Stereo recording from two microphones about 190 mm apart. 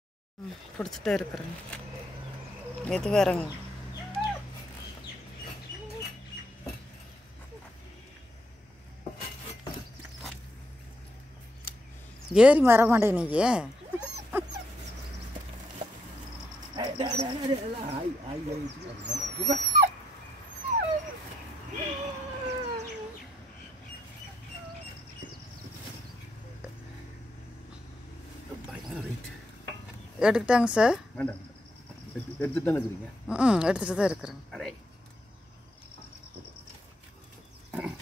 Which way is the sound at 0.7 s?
Centre (ahead or behind).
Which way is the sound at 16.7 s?
25° right (ahead or behind).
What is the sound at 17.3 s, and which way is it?
Speech, 30° right (ahead or behind).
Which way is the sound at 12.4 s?
5° right (ahead or behind).